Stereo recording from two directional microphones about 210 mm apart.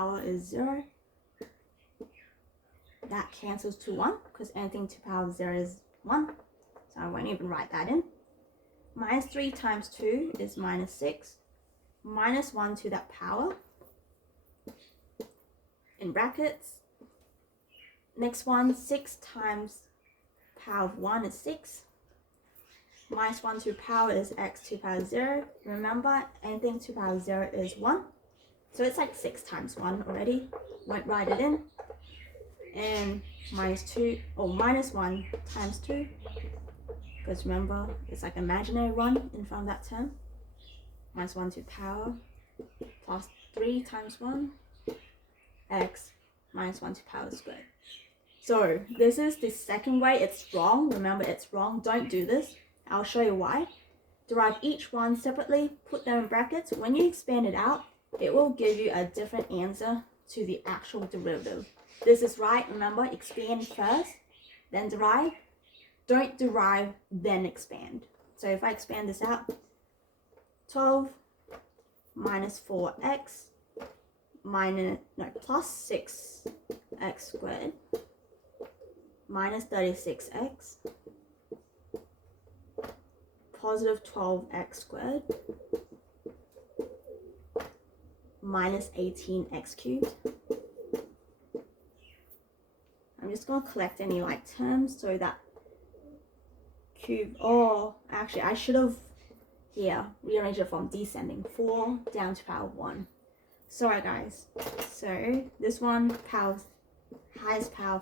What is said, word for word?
power is zero. That cancels to one because anything to power zero is one. So I won't even write that in. Minus three times two is minus six. Minus one to that power. In brackets. Next one, six times power of one is six. Minus one to power is x to power zero. Remember, anything to power zero is one. So it's like six times one already. Won't write it in. And minus two, or minus one times two. Because remember, it's like imaginary one in front of that term. Minus one to power plus three times one. X minus one to power squared. So this is the second way. It's wrong. Remember, it's wrong. Don't do this. I'll show you why. Derive each one separately, put them in brackets. When you expand it out, it will give you a different answer to the actual derivative. This is right. Remember, expand first, then derive. Don't derive, then expand. So if I expand this out, twelve minus four x minus, no, plus six x squared minus thirty-six x positive twelve x squared minus eighteen x cubed. I'm just going to collect any like terms so that cube, oh, actually I should have here rearranged it from descending four down to power one. Sorry guys. So this one, power, highest power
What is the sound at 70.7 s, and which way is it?
Speech, 35° left (ahead or behind).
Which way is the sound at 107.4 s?
40° left (ahead or behind).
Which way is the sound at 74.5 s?
35° left (ahead or behind).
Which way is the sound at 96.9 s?
35° left (ahead or behind).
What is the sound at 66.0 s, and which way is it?
A woman's voice, 45° left (ahead or behind).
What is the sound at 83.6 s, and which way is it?
Speech, 35° left (ahead or behind).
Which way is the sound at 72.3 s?
35° left (ahead or behind).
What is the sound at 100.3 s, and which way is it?
Speech, 30° left (ahead or behind).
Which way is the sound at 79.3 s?
35° left (ahead or behind).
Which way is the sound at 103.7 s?
40° left (ahead or behind).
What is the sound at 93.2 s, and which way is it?
Speech, 35° left (ahead or behind).